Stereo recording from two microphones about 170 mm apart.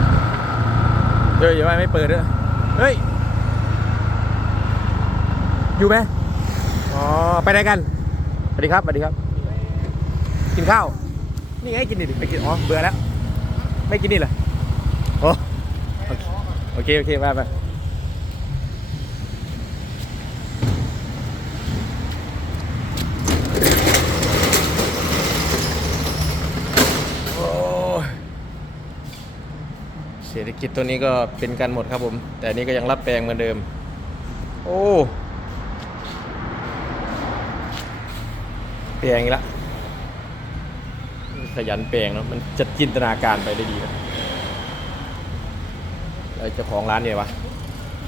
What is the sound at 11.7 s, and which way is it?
Speech, 15° left (ahead or behind).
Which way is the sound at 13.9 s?
15° left (ahead or behind).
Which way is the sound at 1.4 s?
5° right (ahead or behind).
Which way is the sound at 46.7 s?
10° left (ahead or behind).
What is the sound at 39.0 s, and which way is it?
Speech, 15° left (ahead or behind).